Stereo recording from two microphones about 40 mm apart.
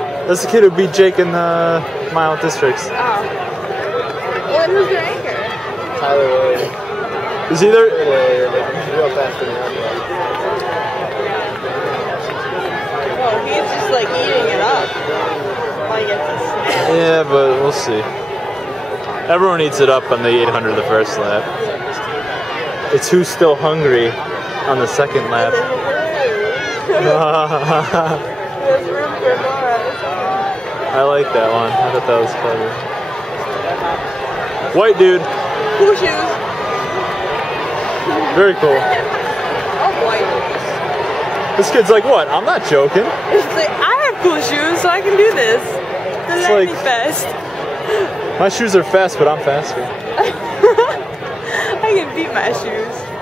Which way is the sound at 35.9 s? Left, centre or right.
Left.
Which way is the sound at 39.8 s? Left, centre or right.
Centre.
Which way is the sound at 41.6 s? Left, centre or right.
Centre.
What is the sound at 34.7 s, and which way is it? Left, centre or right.
A man's voice, centre.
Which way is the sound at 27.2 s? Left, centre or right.
Centre.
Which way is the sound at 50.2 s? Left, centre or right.
Left.